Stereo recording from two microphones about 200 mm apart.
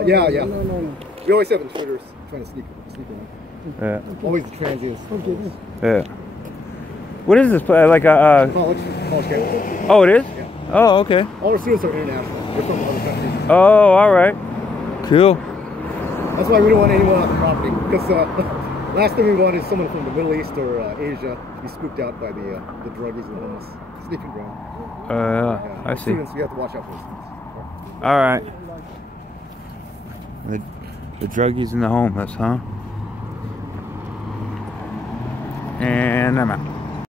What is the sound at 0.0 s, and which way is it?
A man's voice, 55° right (ahead or behind).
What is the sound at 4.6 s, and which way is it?
Speech, 25° right (ahead or behind).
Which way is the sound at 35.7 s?
5° left (ahead or behind).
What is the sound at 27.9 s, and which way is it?
Speech, centre (ahead or behind).